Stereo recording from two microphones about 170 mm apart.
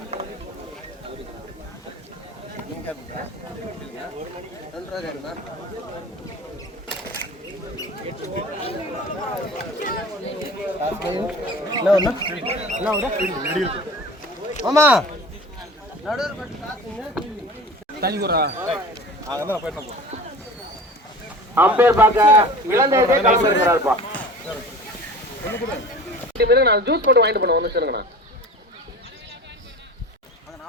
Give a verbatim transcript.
மாமா அம்பேர் பாக்க இளந்தேசே கிளம்பிருக்கிறாருப்பா. நான் ஜூஸ் போட்டு வாங்கிட்டு போனேன். ஒன்று சொல்லுங்கண்ணா.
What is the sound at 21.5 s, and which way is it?
A man's voice, 10° right (ahead or behind).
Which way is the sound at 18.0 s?
70° right (ahead or behind).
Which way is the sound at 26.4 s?
75° right (ahead or behind).